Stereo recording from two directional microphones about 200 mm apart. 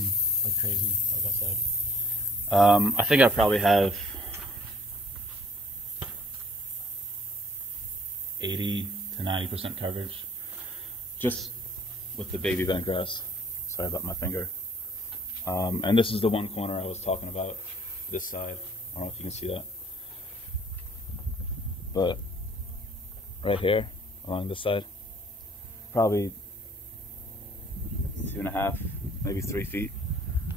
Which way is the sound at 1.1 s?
35° right (ahead or behind).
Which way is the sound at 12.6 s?
25° left (ahead or behind).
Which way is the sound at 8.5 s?
20° right (ahead or behind).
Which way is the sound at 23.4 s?
25° left (ahead or behind).